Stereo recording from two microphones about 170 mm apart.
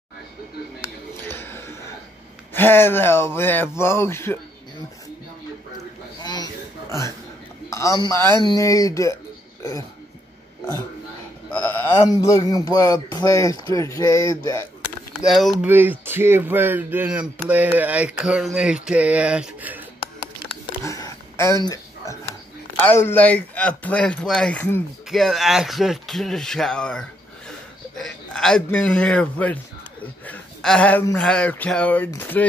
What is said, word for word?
Hello there, folks. Um, I need. Uh, I'm looking for a place to stay that that will be cheaper than a place I currently stay at, and I would like a place where I can get access to the shower. I've been here for. I haven't had a shower in three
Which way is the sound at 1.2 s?
15° left (ahead or behind).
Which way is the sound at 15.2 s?
Centre (ahead or behind).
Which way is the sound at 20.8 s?
20° left (ahead or behind).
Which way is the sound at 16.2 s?
10° right (ahead or behind).